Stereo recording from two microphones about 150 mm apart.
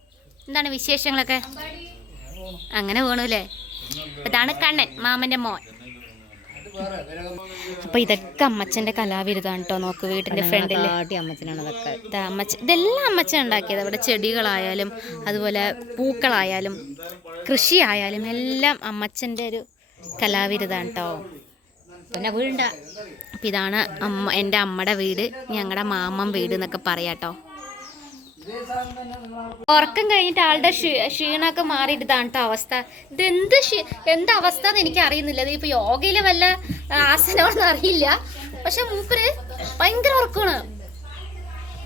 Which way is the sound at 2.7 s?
5° right (ahead or behind).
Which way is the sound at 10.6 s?
50° left (ahead or behind).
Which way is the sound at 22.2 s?
90° right.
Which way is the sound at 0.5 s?
10° right (ahead or behind).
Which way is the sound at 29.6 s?
Centre (ahead or behind).